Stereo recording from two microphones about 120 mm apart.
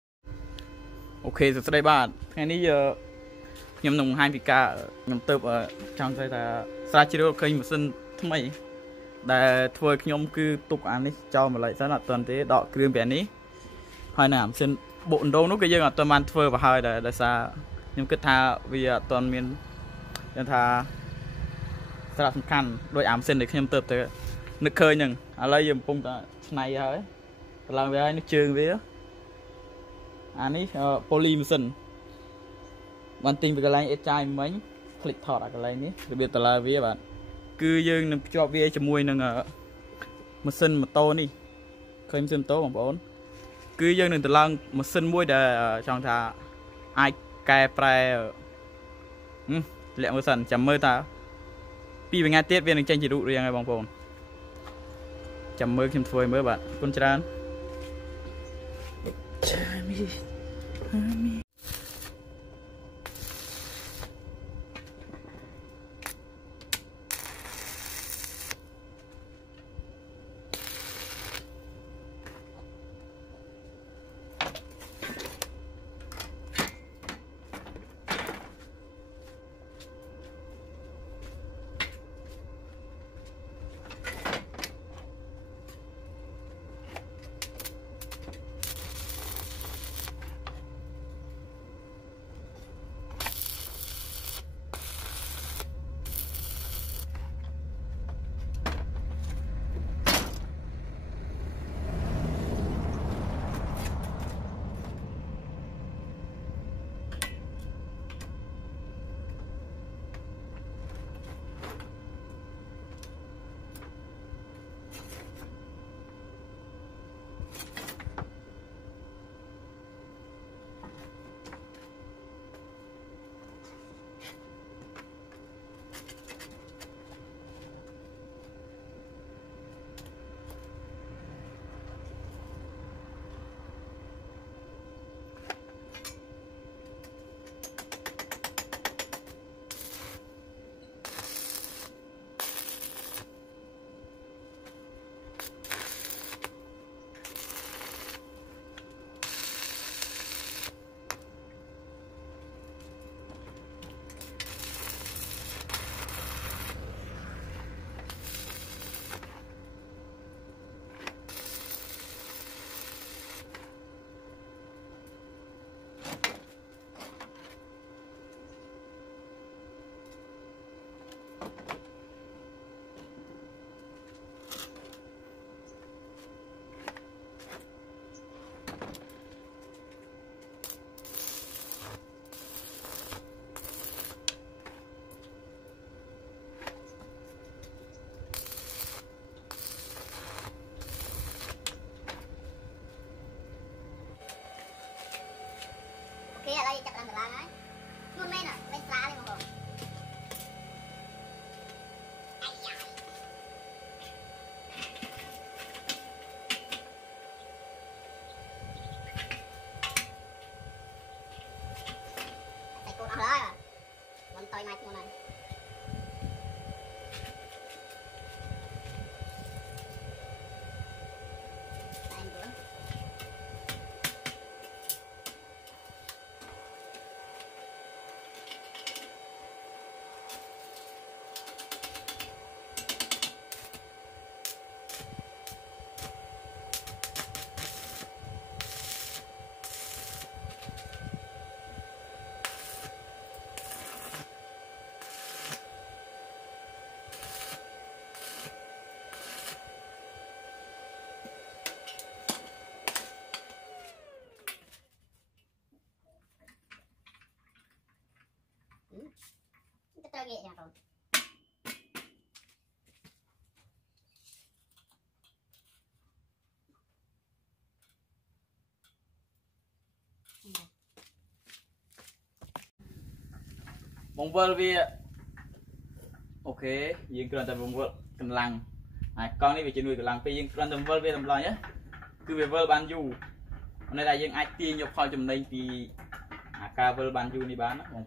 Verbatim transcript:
ok rồi sau đây bạn ngày nay giờ nhầm nồng hai ca nhầm tập ở trong đây là sa chiro kênh một sân thay mày để thôi nhóm cứ tục ăn đi cho mà lại sẽ là tuần thế đọ kêu bé ní hai làm xin bộ đâu nó cái gì là tuần man thôi và hai để để xa nhưng cứ tha vì tuần miền nên tha sẽ là khăn đôi ám xin để nhầm tập tới nước khơi nhưng à lấy dùm pung ta này ấy làm về nó trường với anh ấy polymeson bản tin về cái này trai mấy click thọt cái này nhé đặc biệt là với bạn cứ dương nằm cho về cho mùi nâng ở một sân một tô đi khơi sân tô bằng bốn cứ dương nằm từ lăng một sân mùi để trong thà ai cài pre lẹ một sân chấm mơ ta pi về ngay tiết viên tranh chỉ đủ riêng ngay bằng bốn chấm mơ kim phơi mới bạn con trán đây chặt làm được lang ấy luôn men à men xa đi mọi người ai dài thầy cô nó rồi à vẫn tôi mai con này nhẹ nhàng rồi. Bóng vơ vì ok, dương cần tầm bóng vơ cần lăng. À, con đi về trên nuôi cần lăng, bây dương cần tầm vơ về tầm lo nhé. Cứ về vơ bán dù. Hôm nay là dương ai tiền nhập kho chùm đây thì à, ca vơ bán dù đi bán á.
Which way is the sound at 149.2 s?
5° left (ahead or behind).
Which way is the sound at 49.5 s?
10° left (ahead or behind).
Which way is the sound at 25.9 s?
Centre (ahead or behind).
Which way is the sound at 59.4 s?
35° left (ahead or behind).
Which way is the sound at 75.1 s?
5° right (ahead or behind).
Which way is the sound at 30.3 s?
35° right (ahead or behind).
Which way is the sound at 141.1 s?
10° left (ahead or behind).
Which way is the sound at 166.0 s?
5° left (ahead or behind).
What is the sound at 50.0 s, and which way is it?
Speech, 5° right (ahead or behind).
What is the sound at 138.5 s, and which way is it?
Mechanisms, centre (ahead or behind).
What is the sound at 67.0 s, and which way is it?
Camera, 5° left (ahead or behind).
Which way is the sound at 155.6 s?
10° left (ahead or behind).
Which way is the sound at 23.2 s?
5° right (ahead or behind).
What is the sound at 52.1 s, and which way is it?
Speech, centre (ahead or behind).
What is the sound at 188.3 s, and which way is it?
Coin, 5° left (ahead or behind).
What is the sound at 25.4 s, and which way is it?
A man's voice, 15° right (ahead or behind).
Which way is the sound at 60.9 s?
10° left (ahead or behind).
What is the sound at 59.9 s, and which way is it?
Speech, 10° left (ahead or behind).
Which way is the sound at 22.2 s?
15° left (ahead or behind).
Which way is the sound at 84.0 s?
5° right (ahead or behind).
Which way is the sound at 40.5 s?
35° left (ahead or behind).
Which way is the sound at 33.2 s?
45° right (ahead or behind).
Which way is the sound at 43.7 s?
5° right (ahead or behind).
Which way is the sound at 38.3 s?
25° left (ahead or behind).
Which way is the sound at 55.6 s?
Centre (ahead or behind).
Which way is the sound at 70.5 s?
10° left (ahead or behind).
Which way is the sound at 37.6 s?
Centre (ahead or behind).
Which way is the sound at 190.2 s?
10° left (ahead or behind).